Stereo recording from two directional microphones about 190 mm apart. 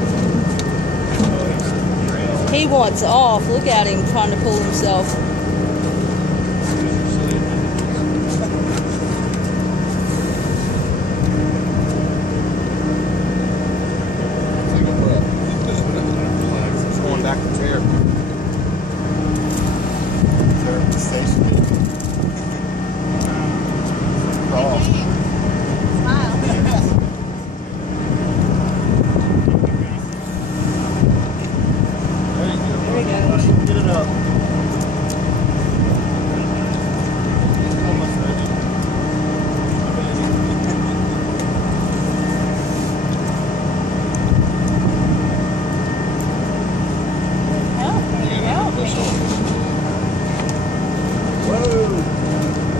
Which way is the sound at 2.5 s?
35° left (ahead or behind).